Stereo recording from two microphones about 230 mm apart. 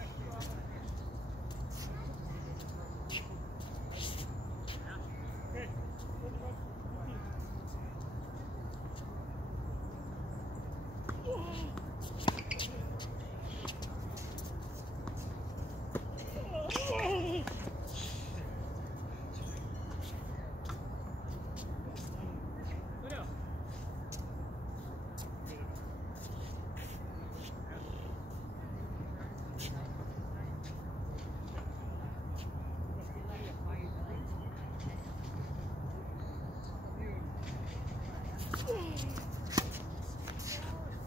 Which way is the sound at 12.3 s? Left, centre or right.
Centre.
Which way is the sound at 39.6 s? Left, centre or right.
Centre.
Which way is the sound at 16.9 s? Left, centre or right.
Centre.